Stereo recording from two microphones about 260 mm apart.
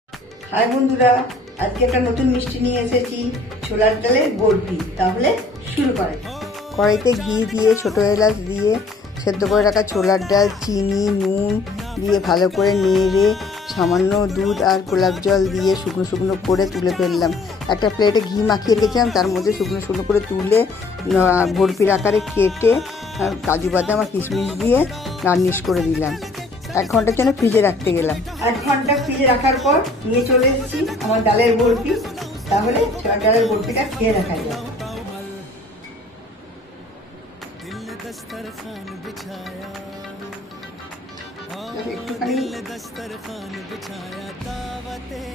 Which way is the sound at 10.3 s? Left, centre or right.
Centre.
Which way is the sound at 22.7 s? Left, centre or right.
Centre.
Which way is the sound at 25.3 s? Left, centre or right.
Centre.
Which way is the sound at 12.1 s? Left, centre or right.
Centre.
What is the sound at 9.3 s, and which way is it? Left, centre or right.
Speech, centre.